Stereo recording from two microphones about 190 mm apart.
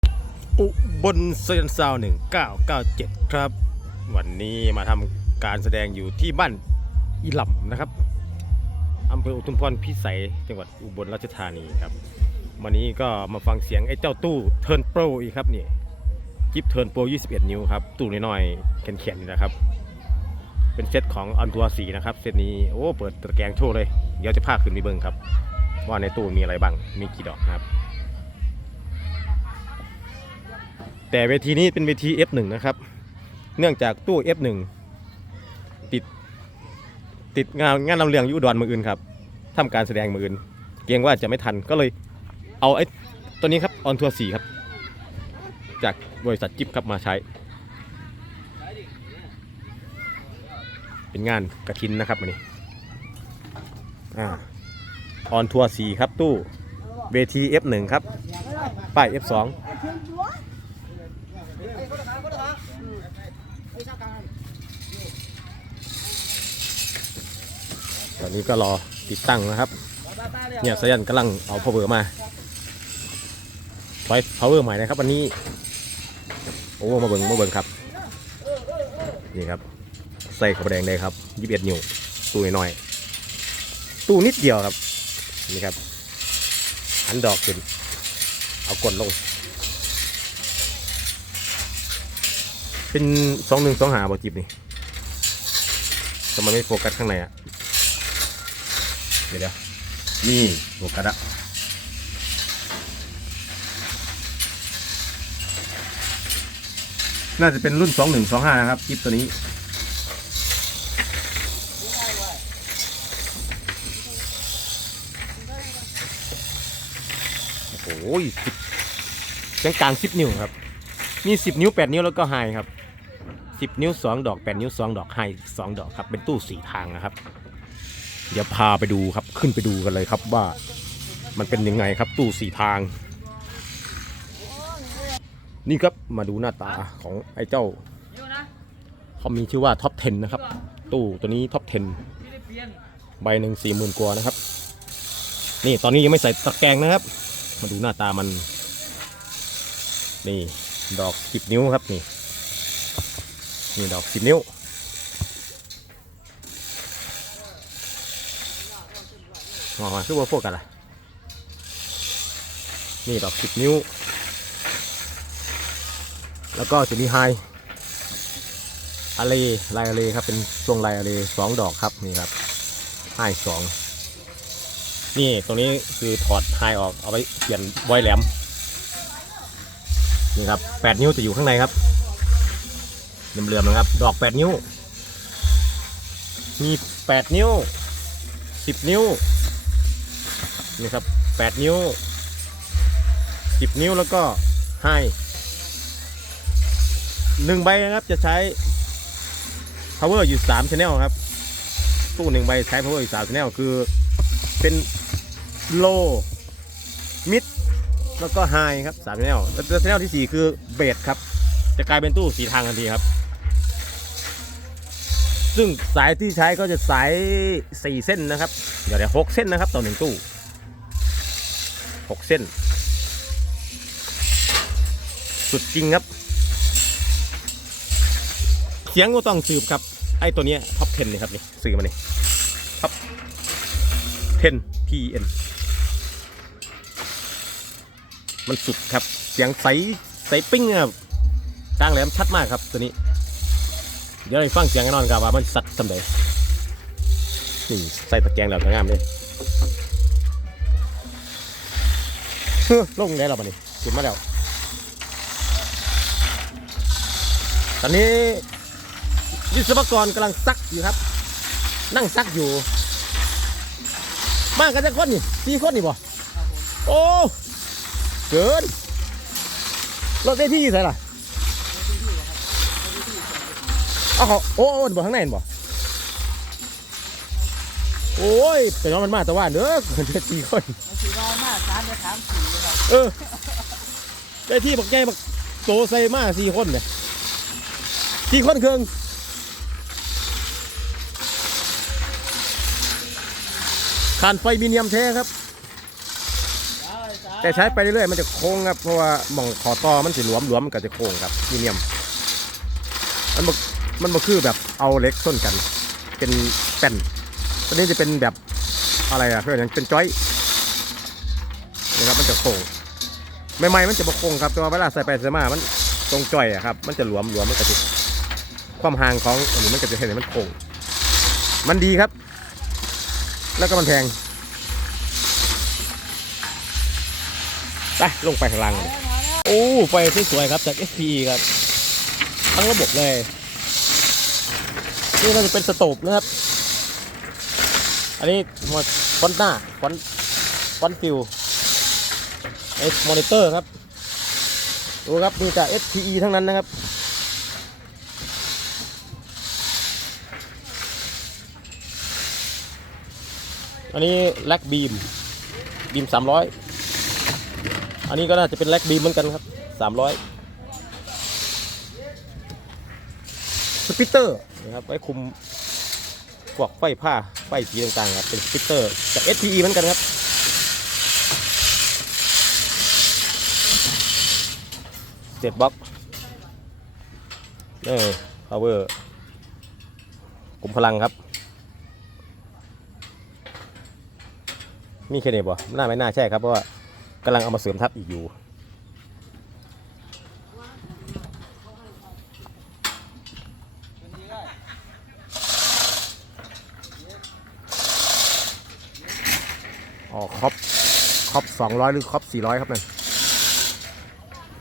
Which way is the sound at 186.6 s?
25° right (ahead or behind).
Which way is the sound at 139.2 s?
30° right (ahead or behind).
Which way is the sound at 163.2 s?
10° right (ahead or behind).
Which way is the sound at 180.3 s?
25° right (ahead or behind).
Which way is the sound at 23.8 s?
5° right (ahead or behind).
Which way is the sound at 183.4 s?
15° right (ahead or behind).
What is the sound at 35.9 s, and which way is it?
Speech, 5° left (ahead or behind).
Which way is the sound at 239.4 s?
15° right (ahead or behind).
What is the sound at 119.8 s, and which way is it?
Speech, centre (ahead or behind).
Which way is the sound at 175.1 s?
30° right (ahead or behind).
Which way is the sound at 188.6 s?
25° right (ahead or behind).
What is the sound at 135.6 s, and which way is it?
Speech, 5° right (ahead or behind).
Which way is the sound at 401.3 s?
15° right (ahead or behind).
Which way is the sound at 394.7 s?
60° left (ahead or behind).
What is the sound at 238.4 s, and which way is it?
Ratchet, 5° right (ahead or behind).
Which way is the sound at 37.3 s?
Centre (ahead or behind).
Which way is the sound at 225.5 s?
10° right (ahead or behind).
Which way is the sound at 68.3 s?
20° right (ahead or behind).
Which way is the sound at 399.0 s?
50° right (ahead or behind).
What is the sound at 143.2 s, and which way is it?
Speech, 30° right (ahead or behind).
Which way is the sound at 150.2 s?
30° right (ahead or behind).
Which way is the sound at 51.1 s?
Centre (ahead or behind).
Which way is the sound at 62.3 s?
65° right (ahead or behind).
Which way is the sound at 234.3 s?
5° right (ahead or behind).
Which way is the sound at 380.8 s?
15° right (ahead or behind).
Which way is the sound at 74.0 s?
25° right (ahead or behind).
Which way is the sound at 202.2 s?
20° right (ahead or behind).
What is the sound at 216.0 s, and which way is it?
Speech, 20° right (ahead or behind).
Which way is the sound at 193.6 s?
20° right (ahead or behind).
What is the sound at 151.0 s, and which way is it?
Speech, 20° right (ahead or behind).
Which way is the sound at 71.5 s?
25° right (ahead or behind).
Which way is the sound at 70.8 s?
25° right (ahead or behind).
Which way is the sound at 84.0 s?
20° right (ahead or behind).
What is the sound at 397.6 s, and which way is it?
Rub, 20° right (ahead or behind).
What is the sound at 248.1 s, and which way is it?
Speech, 25° right (ahead or behind).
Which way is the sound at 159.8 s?
10° right (ahead or behind).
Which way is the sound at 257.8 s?
20° right (ahead or behind).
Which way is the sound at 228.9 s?
35° right (ahead or behind).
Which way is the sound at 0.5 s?
5° left (ahead or behind).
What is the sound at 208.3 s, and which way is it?
Speech, 10° right (ahead or behind).